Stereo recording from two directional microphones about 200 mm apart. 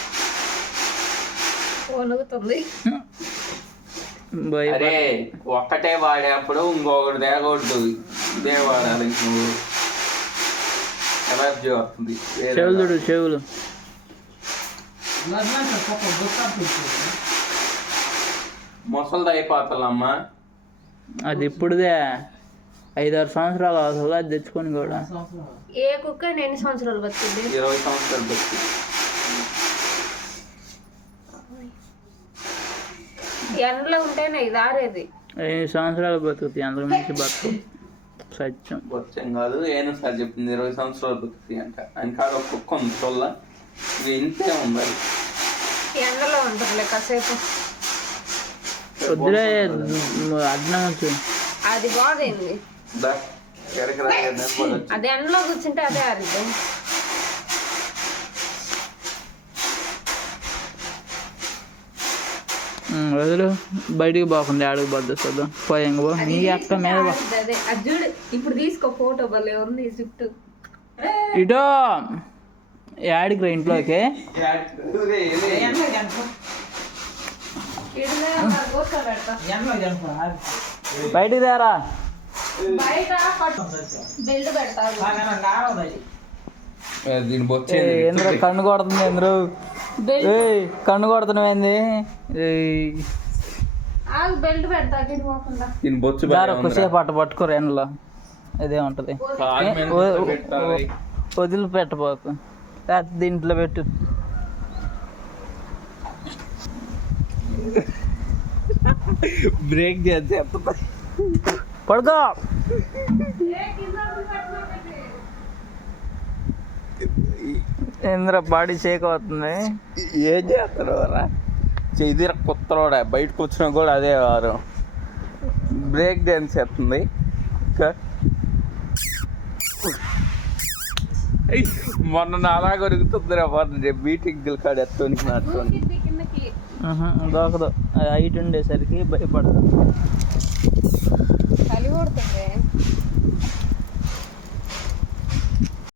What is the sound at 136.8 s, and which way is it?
Speech, 20° left (ahead or behind).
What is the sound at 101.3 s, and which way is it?
Speech, 10° left (ahead or behind).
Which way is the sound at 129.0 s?
15° left (ahead or behind).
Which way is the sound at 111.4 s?
10° left (ahead or behind).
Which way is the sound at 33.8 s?
50° left (ahead or behind).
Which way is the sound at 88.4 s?
20° left (ahead or behind).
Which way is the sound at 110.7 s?
20° left (ahead or behind).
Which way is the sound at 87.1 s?
30° left (ahead or behind).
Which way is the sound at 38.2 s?
5° left (ahead or behind).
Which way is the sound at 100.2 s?
15° right (ahead or behind).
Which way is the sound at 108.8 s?
50° left (ahead or behind).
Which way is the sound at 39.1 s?
20° left (ahead or behind).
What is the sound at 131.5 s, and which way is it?
Speech, 15° left (ahead or behind).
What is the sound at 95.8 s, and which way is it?
Speech, 70° left (ahead or behind).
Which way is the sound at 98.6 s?
5° right (ahead or behind).